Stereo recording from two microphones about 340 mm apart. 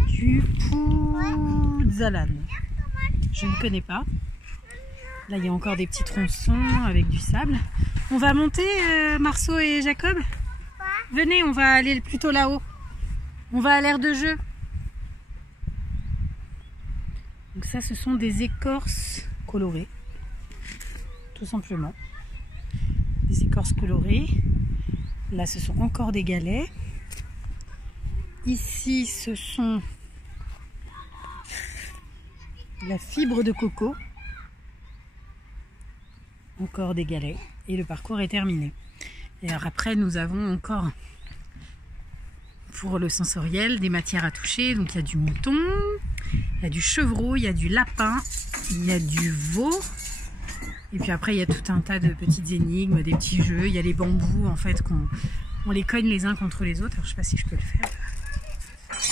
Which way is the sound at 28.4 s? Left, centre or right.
Centre.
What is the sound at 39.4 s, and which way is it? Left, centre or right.
Speech, centre.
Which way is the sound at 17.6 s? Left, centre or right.
Centre.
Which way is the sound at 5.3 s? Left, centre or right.
Centre.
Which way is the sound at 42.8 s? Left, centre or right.
Centre.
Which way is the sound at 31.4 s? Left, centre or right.
Centre.